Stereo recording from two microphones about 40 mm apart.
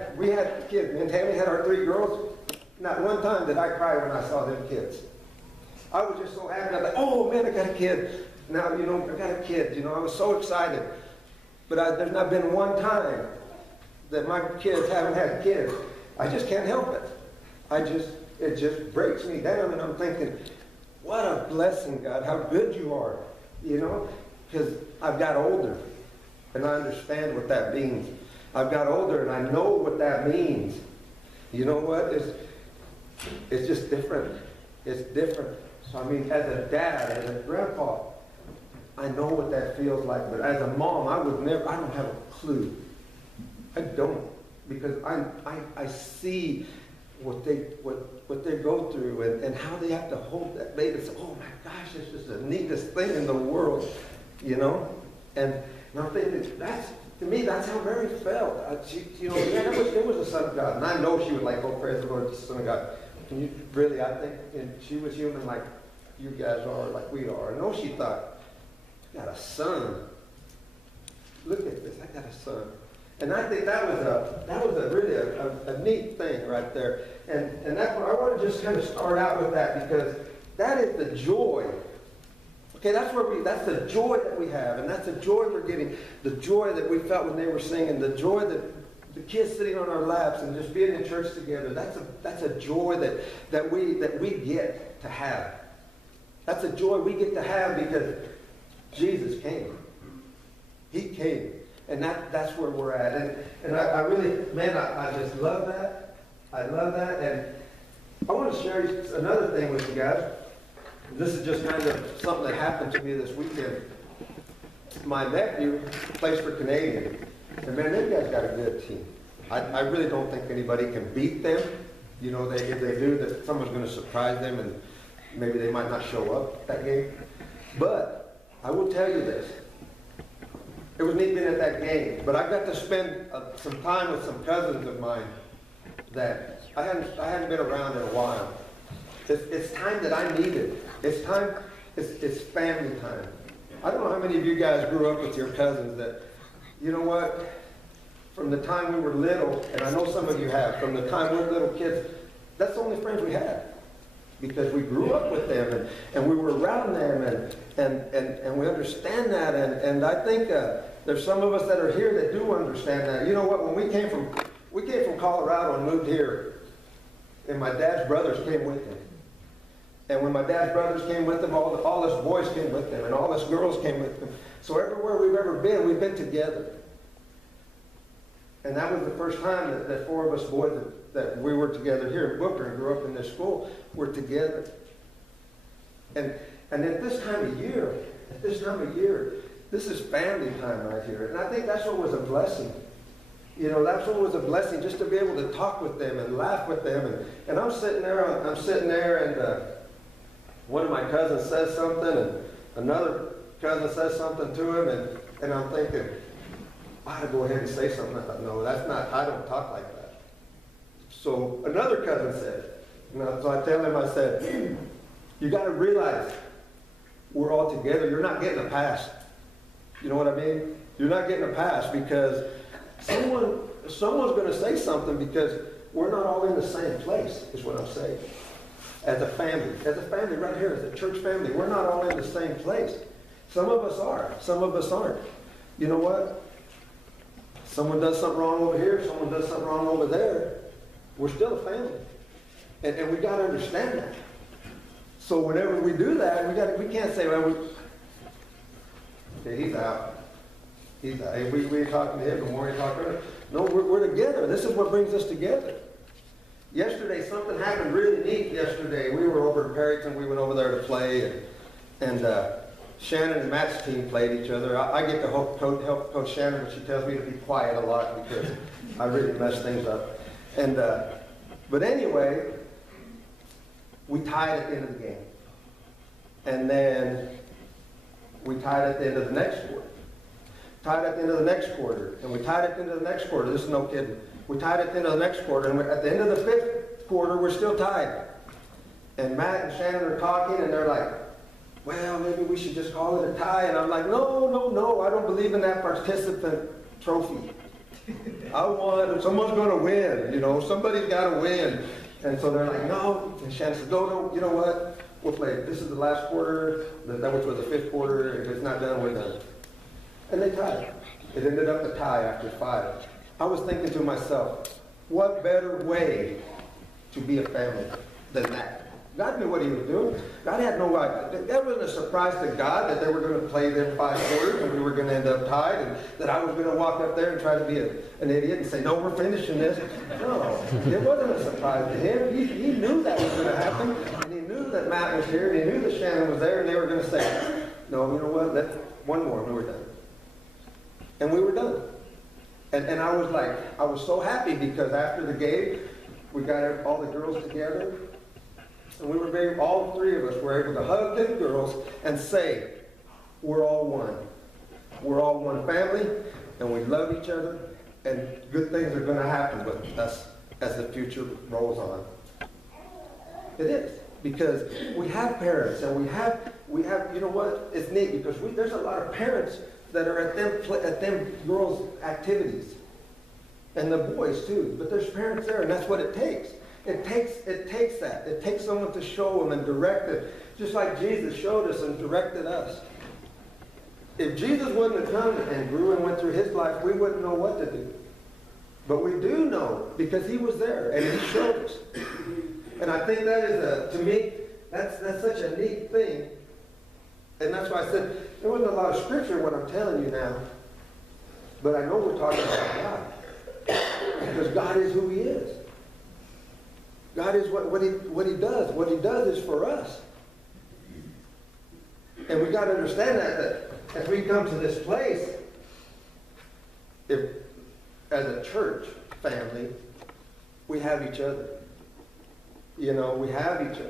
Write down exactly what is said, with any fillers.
We had kids. Me and Tammy had our three girls. Not one time did I cry when I saw them kids. I was just so happy. I was like, oh man, I got a kid. Now, you know, I got a kid. You know, I was so excited. But I, there's not been one time that my kids haven't had kids. I just can't help it. I just, it just breaks me down, and I'm thinking, what a blessing, God, how good you are, you know, because I've got older, and I understand what that means. I've got older, and I know what that means. You know what? It's, it's just different. It's different. So, I mean, as a dad, as a grandpa, I know what that feels like, but as a mom, I would never, I don't have a clue. I don't, because I, I, I see what they, what, what they go through and, and how they have to hold that baby and say, oh my gosh, it's just the neatest thing in the world, you know? And, and I'm thinking, that's, to me, that's how Mary felt. I, she, you know, yeah, there was, there was a son of God, and I know she would like, oh, praise the Lord, the Son of God. And you, really, I think and she was human like you guys are, like we are. I know she thought, I got a son. Look at this, I got a son. And I think that was a that was a really a, a, a neat thing right there. And and that's what I want to just kind of start out with that, because that is the joy. Okay, that's where we that's the joy that we have, and that's the joy we're getting, the joy that we felt when they were singing, the joy that the kids sitting on our laps and just being in church together. That's a that's a joy that that we that we get to have. That's a joy we get to have because Jesus came. He came. And that, that's where we're at. And, and I, I really, man, I, I just love that. I love that. And I want to share another thing with you guys. This is just kind of something that happened to me this weekend. My nephew plays for Canadian. And man, them guys got a good team. I, I really don't think anybody can beat them. You know, they, if they do, that someone's going to surprise them and maybe they might not show up that game. But I will tell you this. It was neat being at that game, but I got to spend uh, some time with some cousins of mine that I hadn't, I hadn't been around in a while. It's, it's time that I needed. It's time, it's, it's family time. I don't know how many of you guys grew up with your cousins that, you know what, from the time we were little, and I know some of you have, from the time we were little kids, that's the only friends we had. Because we grew up with them, and, and we were around them, and, and, and, and we understand that, and, and I think uh, there's some of us that are here that do understand that. You know what, when we came from, we came from Colorado and moved here, and my dad's brothers came with him. And when my dad's brothers came with them, all, the, all us boys came with them, and all us girls came with them. So everywhere we've ever been, we've been together. And that was the first time that, that four of us boys that, that we were together here in Booker and grew up in this school were together. And and at this time of year, at this time of year, this is family time right here. And I think that's what was a blessing. You know, that's what was a blessing, just to be able to talk with them and laugh with them. And, and I'm sitting there, I'm, I'm sitting there, and uh, one of my cousins says something, and another cousin says something to him, and, and I'm thinking, I ought to go ahead and say something. I thought, no, that's not, I don't talk like that. So another cousin said, you know, so I tell him, I said, you got to realize we're all together. You're not getting a pass. You know what I mean? You're not getting a pass because someone, someone's going to say something because we're not all in the same place, is what I'm saying. As a family, as a family right here, as a church family, we're not all in the same place. Some of us are, some of us aren't. You know what? Someone does something wrong over here, someone does something wrong over there. We're still a family. And, and we got to understand that. So whenever we do that, we got we can't say, well, we, okay, he's out. He's out. Hey, we, we ain't talking to him no more, ain't talking to her. No, we're, we're together. This is what brings us together. Yesterday, something happened really neat yesterday. We were over in Perryton. We went over there to play, and, and uh, Shannon and Matt's team played each other. I, I get to help coach, help coach Shannon, but she tells me to be quiet a lot because I really mess things up. And uh, but anyway, we tied at the end of the game. And then we tied at the end of the next quarter. Tied at the end of the next quarter. And we tied at the end of the next quarter. This is no kidding. We tied at the end of the next quarter. And at the end of the fifth quarter, we're still tied. And Matt and Shannon are talking, and they're like, well, maybe we should just call it a tie. And I'm like, no, no, no. I don't believe in that participant trophy. I want, someone's going to win. You know, somebody's got to win. And so they're like, no. And Shannon says, no, no, you know what? We'll play. This is the last quarter, that which was the fifth quarter. If it's not done, we're done. And they tied. It ended up a tie after five. I was thinking to myself, what better way to be a family than that? God knew what he was doing. God had no idea. That wasn't a surprise to God that they were going to play them five quarters and we were going to end up tied, and that I was going to walk up there and try to be a, an idiot and say, no, we're finishing this. No, it wasn't a surprise to him. He, he knew that was going to happen, and he knew that Matt was here, and he knew that Shannon was there, and they were going to say, no, you know what, let one more, and we were done. And we were done. And, and I was like, I was so happy because after the game, we got all the girls together. And we were very, all three of us were able to hug the girls and say, we're all one. We're all one family, and we love each other, and good things are going to happen with us as the future rolls on. It is, because we have parents, and we have, we have, you know what, it's neat, because we, there's a lot of parents that are at them, at them girls' activities, and the boys too, but there's parents there, and that's what it takes. It takes, it takes that. It takes someone to show them and direct it, just like Jesus showed us and directed us. If Jesus wouldn't have come and grew and went through his life, we wouldn't know what to do. But we do know because he was there and he showed us. And I think that is, a, to me, that's, that's such a neat thing. And that's why I said, there wasn't a lot of scripture in what I'm telling you now, but I know we're talking about God. Because God is who he is. God is what, what, he, what he does. What he does is for us. And we got to understand that, that as we come to this place, if, as a church family, we have each other. You know, we have each other.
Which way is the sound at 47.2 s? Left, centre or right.
Centre.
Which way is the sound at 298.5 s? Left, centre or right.
Centre.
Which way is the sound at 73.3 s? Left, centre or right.
Centre.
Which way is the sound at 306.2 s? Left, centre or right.
Centre.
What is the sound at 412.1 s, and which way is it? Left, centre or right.
A man's voice, centre.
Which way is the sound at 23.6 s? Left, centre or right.
Centre.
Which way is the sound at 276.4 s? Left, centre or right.
Centre.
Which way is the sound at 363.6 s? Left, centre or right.
Centre.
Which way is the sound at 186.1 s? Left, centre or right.
Centre.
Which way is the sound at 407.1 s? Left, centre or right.
Centre.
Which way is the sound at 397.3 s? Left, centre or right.
Centre.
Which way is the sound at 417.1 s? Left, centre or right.
Centre.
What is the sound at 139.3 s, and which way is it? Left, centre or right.
A man's voice, centre.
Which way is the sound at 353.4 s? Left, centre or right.
Centre.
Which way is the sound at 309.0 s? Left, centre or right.
Left.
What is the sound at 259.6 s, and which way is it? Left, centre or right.
A man's voice, centre.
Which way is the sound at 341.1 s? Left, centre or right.
Centre.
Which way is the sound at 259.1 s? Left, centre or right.
Centre.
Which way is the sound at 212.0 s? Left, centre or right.
Centre.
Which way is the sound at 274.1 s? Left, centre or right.
Centre.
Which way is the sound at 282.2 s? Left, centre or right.
Left.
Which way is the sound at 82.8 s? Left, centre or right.
Centre.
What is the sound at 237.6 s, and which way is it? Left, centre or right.
A man's voice, centre.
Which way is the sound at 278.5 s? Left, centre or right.
Centre.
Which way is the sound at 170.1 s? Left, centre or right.
Centre.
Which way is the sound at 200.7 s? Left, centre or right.
Centre.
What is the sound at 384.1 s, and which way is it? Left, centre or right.
A man's voice, centre.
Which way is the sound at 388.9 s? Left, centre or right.
Centre.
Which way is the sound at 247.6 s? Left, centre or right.
Left.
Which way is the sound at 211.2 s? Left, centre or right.
Centre.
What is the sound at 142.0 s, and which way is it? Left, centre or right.
A man's voice, centre.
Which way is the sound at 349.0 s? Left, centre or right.
Centre.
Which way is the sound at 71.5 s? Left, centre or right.
Centre.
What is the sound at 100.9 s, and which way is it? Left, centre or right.
A man's voice, centre.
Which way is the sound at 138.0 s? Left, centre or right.
Left.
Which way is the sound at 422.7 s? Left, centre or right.
Centre.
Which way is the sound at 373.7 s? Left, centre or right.
Centre.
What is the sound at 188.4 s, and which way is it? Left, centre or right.
Speech, centre.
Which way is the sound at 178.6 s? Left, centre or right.
Centre.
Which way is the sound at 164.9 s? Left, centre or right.
Centre.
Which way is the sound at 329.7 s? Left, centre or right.
Centre.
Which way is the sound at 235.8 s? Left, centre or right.
Centre.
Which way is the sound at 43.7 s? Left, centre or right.
Centre.